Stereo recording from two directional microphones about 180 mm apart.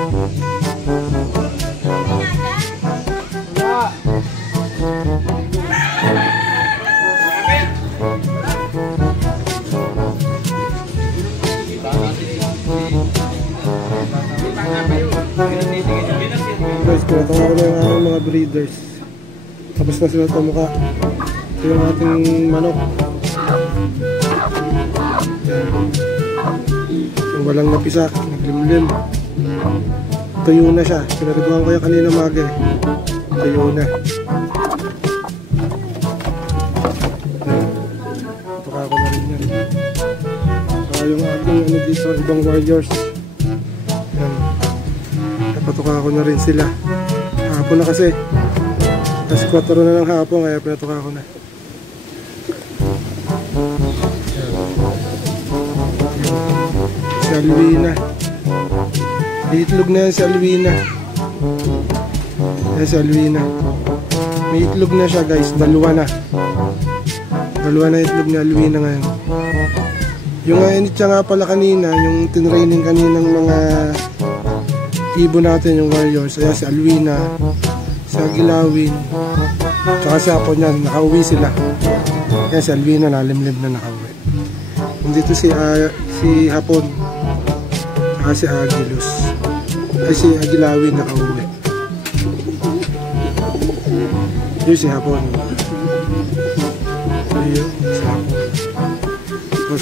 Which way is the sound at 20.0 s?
20° right (ahead or behind).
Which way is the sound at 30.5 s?
15° right (ahead or behind).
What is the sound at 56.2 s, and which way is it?
Music, centre (ahead or behind).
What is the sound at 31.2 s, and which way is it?
Speech, centre (ahead or behind).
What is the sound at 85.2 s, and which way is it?
Speech, 15° right (ahead or behind).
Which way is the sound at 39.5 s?
Centre (ahead or behind).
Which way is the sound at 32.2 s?
15° right (ahead or behind).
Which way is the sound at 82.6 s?
15° right (ahead or behind).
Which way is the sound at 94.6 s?
25° right (ahead or behind).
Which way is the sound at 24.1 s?
Centre (ahead or behind).